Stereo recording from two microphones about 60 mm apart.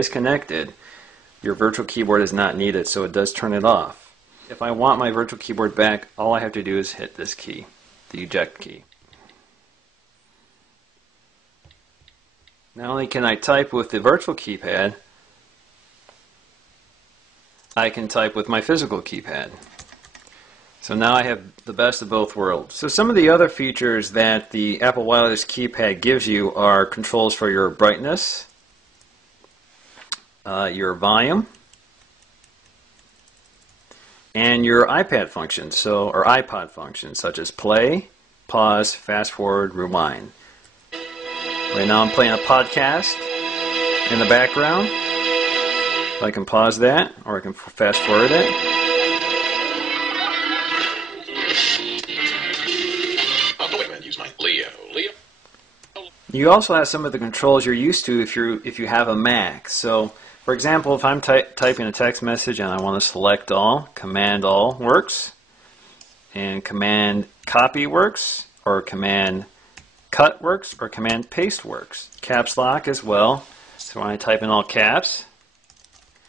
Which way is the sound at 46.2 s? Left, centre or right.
Left.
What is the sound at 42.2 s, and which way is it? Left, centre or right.
Speech, left.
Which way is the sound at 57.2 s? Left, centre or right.
Left.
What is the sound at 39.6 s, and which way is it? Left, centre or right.
Speech, left.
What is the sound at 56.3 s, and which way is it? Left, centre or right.
Speech, left.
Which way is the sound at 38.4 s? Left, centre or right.
Left.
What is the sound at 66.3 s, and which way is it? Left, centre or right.
Speech, left.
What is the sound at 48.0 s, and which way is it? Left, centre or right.
Music, centre.